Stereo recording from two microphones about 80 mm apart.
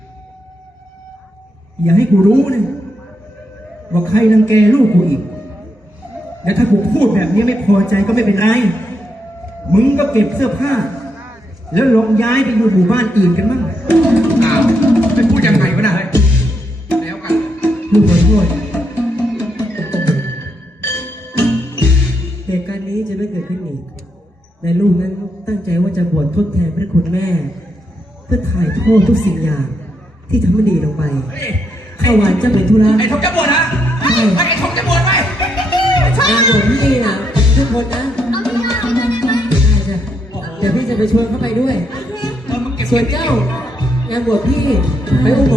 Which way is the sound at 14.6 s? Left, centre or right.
Centre.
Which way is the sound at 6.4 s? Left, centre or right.
Left.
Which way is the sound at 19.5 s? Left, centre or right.
Left.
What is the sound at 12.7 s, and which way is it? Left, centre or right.
A man's voice, left.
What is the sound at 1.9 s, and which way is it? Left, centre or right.
Speech, left.